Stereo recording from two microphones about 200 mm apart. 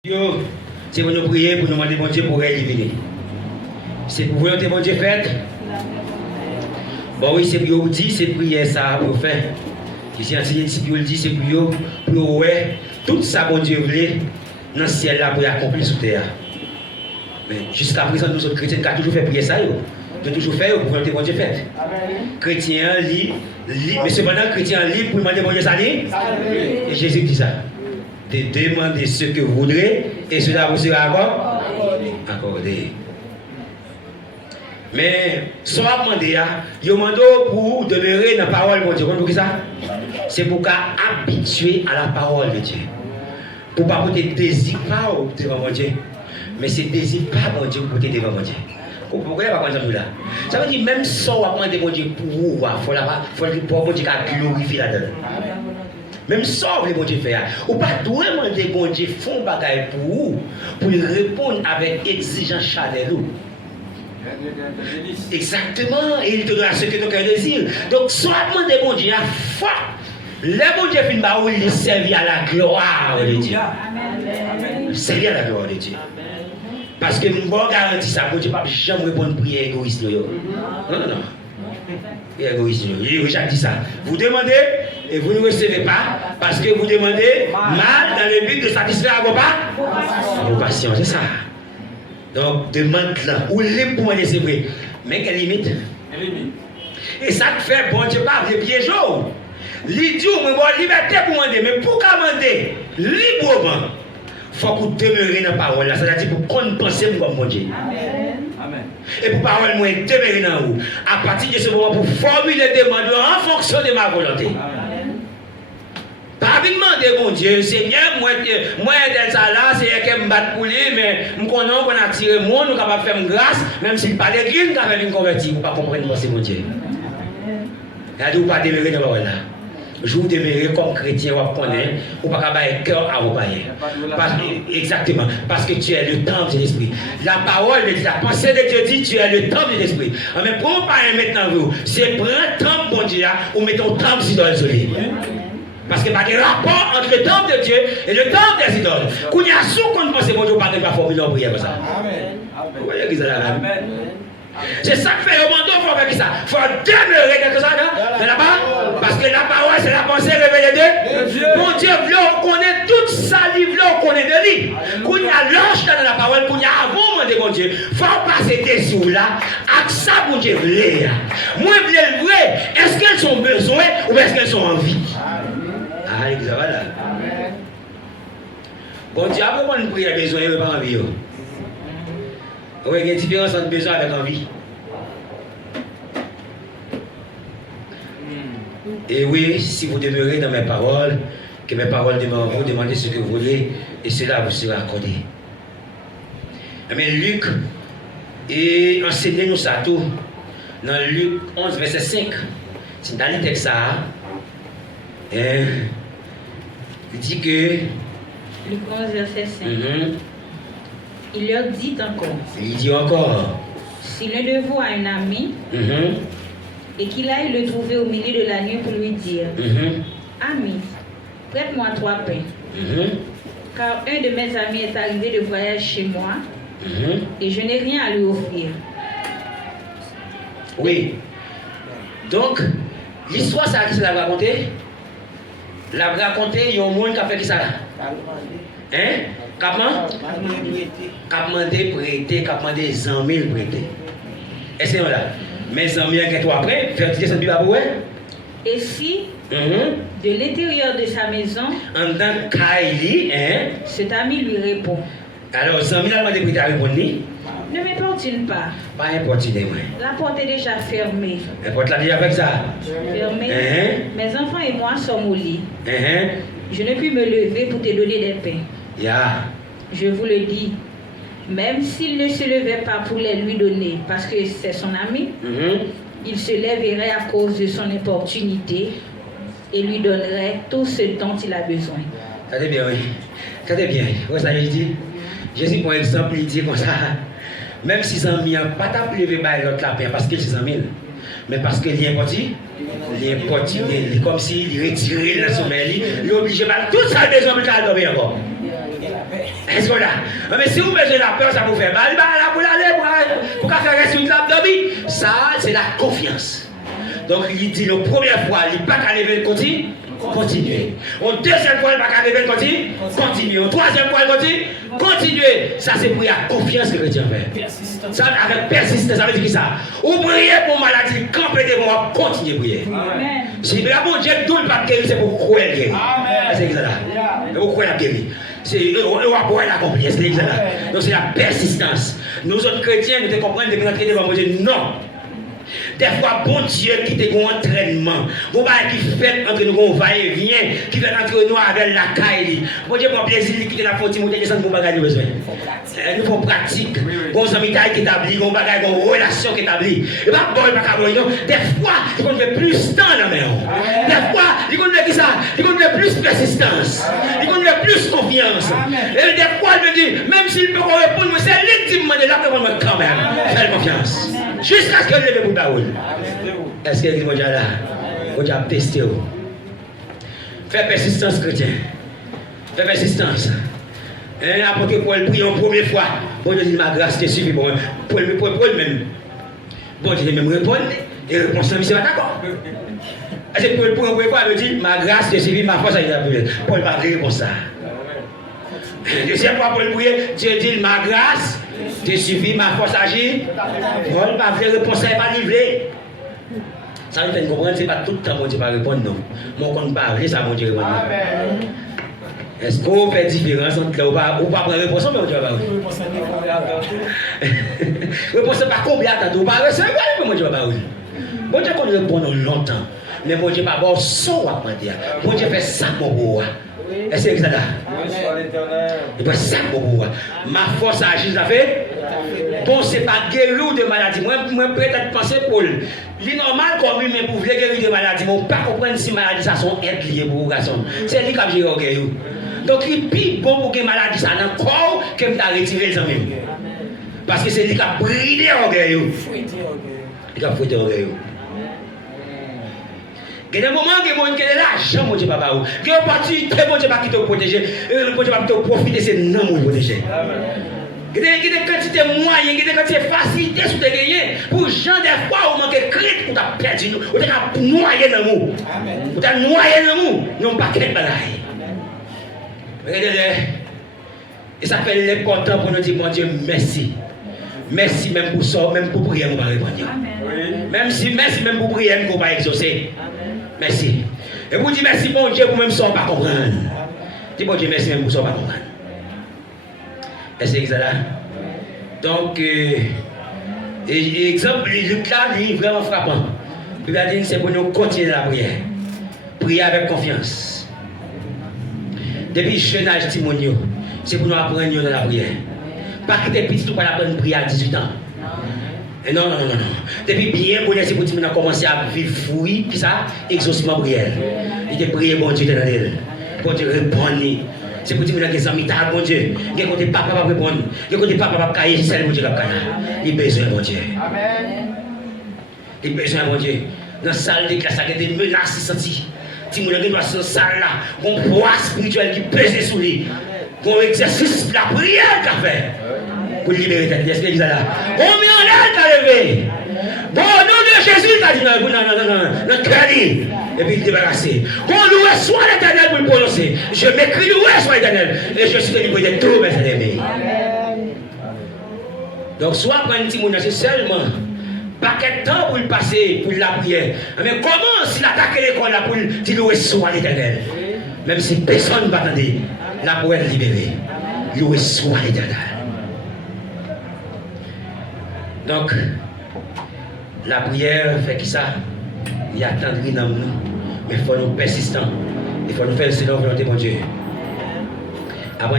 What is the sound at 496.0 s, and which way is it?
A man's voice, 50° left (ahead or behind).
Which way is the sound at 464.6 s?
50° left (ahead or behind).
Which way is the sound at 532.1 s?
50° left (ahead or behind).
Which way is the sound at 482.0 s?
50° left (ahead or behind).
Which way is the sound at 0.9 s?
50° left (ahead or behind).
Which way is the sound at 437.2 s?
50° left (ahead or behind).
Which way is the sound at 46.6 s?
50° left (ahead or behind).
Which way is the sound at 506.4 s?
50° left (ahead or behind).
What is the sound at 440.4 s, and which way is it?
Speech, 50° left (ahead or behind).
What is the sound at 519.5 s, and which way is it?
A man's voice, 50° left (ahead or behind).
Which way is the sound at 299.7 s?
50° left (ahead or behind).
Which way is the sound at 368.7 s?
50° left (ahead or behind).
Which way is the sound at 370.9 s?
50° left (ahead or behind).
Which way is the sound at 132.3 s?
50° left (ahead or behind).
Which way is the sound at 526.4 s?
50° left (ahead or behind).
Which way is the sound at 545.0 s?
50° left (ahead or behind).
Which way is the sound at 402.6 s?
50° left (ahead or behind).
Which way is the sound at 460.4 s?
50° left (ahead or behind).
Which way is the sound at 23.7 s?
50° left (ahead or behind).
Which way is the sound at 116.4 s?
50° left (ahead or behind).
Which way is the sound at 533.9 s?
50° left (ahead or behind).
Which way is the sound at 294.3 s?
50° left (ahead or behind).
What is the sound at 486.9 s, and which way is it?
A man's voice, 50° left (ahead or behind).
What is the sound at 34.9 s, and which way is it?
A man's voice, 50° left (ahead or behind).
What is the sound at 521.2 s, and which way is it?
A man's voice, 50° left (ahead or behind).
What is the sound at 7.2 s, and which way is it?
A man's voice, 50° left (ahead or behind).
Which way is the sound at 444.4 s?
50° left (ahead or behind).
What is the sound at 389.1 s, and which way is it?
A man's voice, 50° left (ahead or behind).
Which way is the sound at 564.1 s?
50° left (ahead or behind).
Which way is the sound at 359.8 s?
50° left (ahead or behind).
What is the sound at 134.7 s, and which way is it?
A man's voice, 50° left (ahead or behind).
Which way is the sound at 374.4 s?
50° left (ahead or behind).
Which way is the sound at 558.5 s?
50° left (ahead or behind).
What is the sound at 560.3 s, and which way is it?
A man's voice, 50° left (ahead or behind).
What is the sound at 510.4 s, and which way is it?
A man's voice, 50° left (ahead or behind).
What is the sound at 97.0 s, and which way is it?
A man's voice, 50° left (ahead or behind).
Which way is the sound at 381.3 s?
50° left (ahead or behind).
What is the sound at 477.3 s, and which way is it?
A man's voice, 50° left (ahead or behind).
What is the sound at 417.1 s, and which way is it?
Speech, 50° left (ahead or behind).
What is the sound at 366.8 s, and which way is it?
A man's voice, 50° left (ahead or behind).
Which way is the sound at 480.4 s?
50° left (ahead or behind).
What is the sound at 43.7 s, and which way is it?
A man's voice, 50° left (ahead or behind).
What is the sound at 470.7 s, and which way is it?
Speech, 50° left (ahead or behind).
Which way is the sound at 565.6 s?
50° left (ahead or behind).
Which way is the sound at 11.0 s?
50° left (ahead or behind).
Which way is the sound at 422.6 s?
50° left (ahead or behind).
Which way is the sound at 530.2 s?
50° left (ahead or behind).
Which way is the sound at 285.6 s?
50° left (ahead or behind).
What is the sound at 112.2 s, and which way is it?
A man's voice, 50° left (ahead or behind).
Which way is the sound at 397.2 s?
50° left (ahead or behind).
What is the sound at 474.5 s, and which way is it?
A man's voice, 50° left (ahead or behind).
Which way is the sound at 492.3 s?
50° left (ahead or behind).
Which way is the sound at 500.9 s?
50° left (ahead or behind).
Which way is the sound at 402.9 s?
50° left (ahead or behind).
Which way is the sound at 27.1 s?
50° left (ahead or behind).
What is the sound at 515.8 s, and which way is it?
A man's voice, 50° left (ahead or behind).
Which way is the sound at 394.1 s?
50° left (ahead or behind).